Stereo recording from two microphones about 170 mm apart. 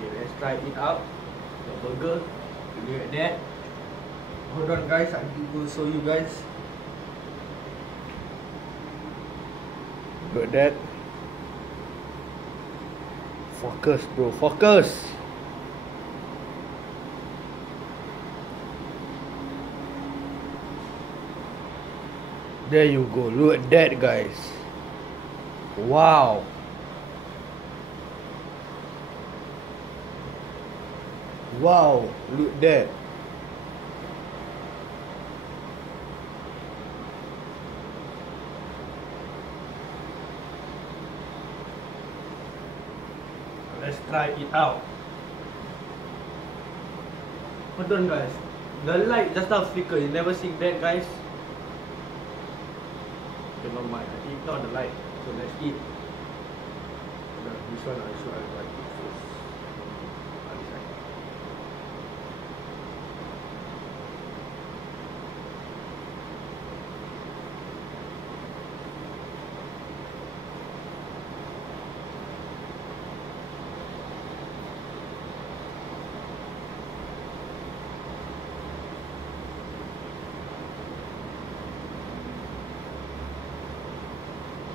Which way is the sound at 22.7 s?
10° right (ahead or behind).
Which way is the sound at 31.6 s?
45° right (ahead or behind).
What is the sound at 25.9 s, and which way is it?
Speech, 5° right (ahead or behind).